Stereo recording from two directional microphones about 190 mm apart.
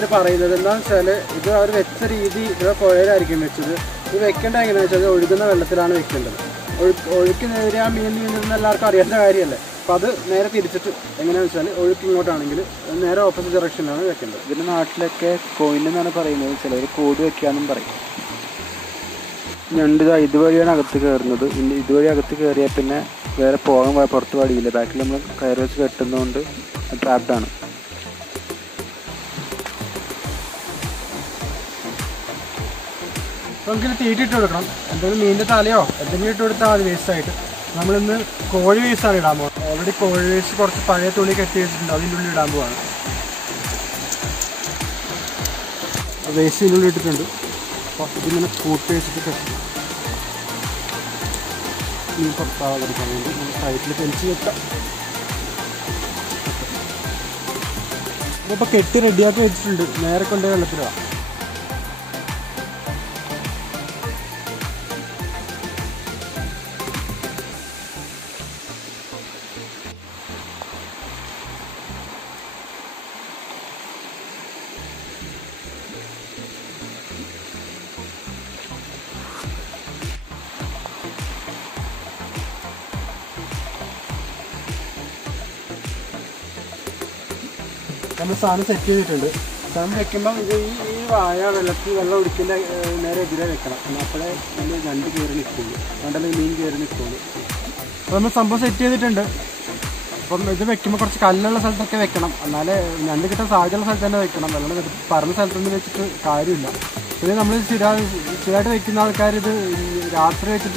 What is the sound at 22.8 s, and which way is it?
Speech, centre (ahead or behind).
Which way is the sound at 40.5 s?
Centre (ahead or behind).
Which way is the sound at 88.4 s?
20° right (ahead or behind).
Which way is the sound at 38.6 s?
Centre (ahead or behind).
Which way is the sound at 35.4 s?
5° right (ahead or behind).